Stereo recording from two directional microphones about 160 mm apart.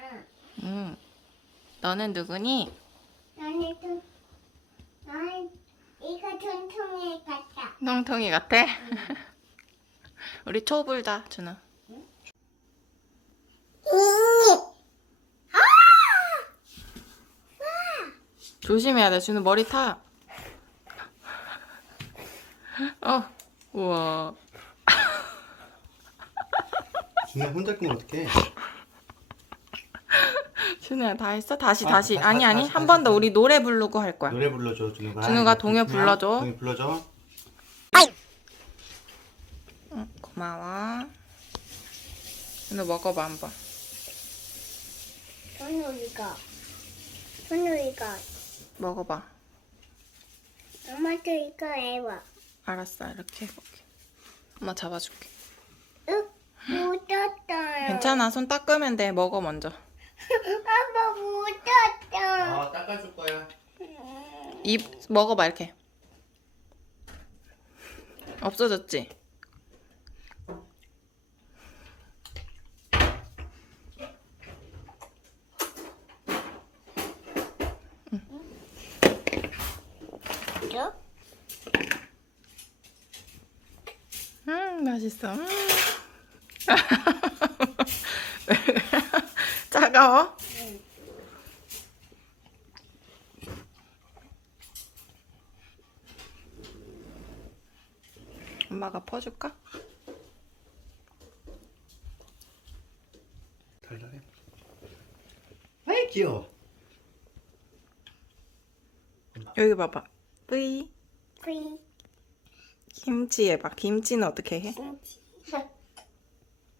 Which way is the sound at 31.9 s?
15° left (ahead or behind).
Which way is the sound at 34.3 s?
55° right (ahead or behind).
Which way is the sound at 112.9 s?
15° left (ahead or behind).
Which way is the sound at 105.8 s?
70° right (ahead or behind).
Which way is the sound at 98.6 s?
15° right (ahead or behind).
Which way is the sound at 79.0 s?
20° right (ahead or behind).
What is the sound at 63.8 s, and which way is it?
Speech, 5° right (ahead or behind).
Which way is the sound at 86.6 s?
Centre (ahead or behind).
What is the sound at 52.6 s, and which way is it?
Speech, 10° left (ahead or behind).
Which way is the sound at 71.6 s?
Centre (ahead or behind).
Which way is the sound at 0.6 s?
25° right (ahead or behind).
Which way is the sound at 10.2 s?
20° right (ahead or behind).